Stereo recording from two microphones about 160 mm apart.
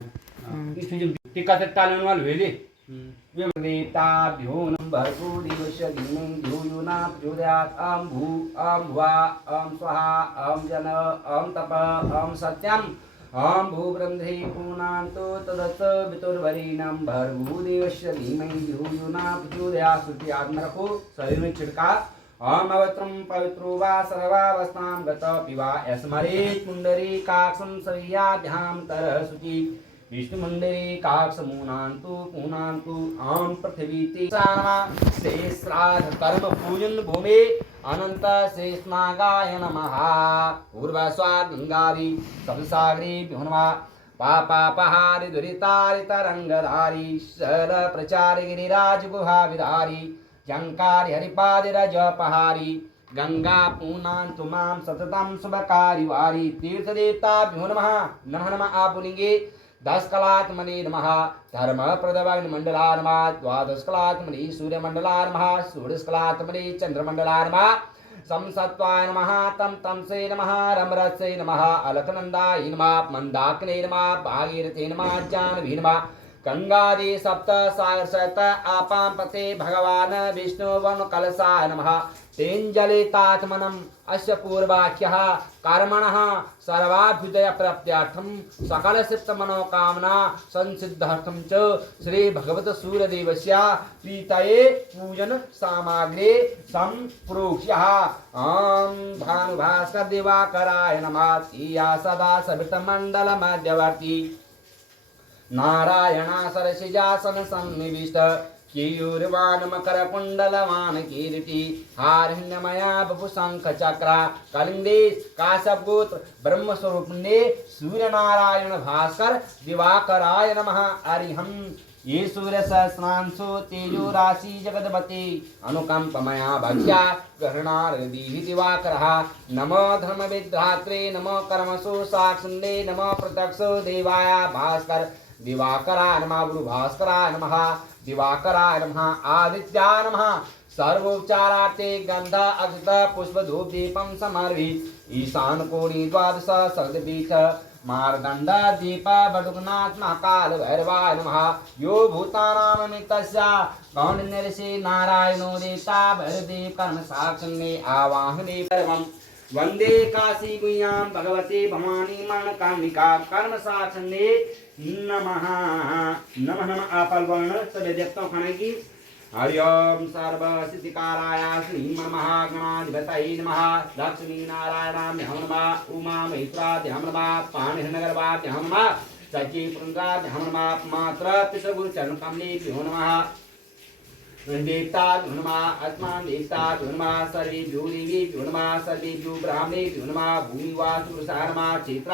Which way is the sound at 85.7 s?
25° right (ahead or behind).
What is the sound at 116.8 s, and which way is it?
Speech, 20° right (ahead or behind).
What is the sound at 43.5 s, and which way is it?
Mantra, 20° right (ahead or behind).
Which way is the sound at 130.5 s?
25° right (ahead or behind).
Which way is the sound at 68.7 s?
30° right (ahead or behind).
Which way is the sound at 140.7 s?
25° right (ahead or behind).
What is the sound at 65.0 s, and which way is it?
Speech, 30° right (ahead or behind).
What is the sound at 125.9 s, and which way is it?
Speech, 30° right (ahead or behind).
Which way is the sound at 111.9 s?
30° right (ahead or behind).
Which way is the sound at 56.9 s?
25° right (ahead or behind).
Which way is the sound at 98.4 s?
30° right (ahead or behind).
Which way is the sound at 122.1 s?
15° right (ahead or behind).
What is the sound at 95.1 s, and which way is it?
Speech, 25° right (ahead or behind).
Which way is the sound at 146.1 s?
20° right (ahead or behind).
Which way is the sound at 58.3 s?
30° right (ahead or behind).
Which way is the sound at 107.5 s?
25° right (ahead or behind).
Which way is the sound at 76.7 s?
30° right (ahead or behind).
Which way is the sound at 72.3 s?
30° right (ahead or behind).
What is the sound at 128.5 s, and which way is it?
Speech, 25° right (ahead or behind).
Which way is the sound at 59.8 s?
25° right (ahead or behind).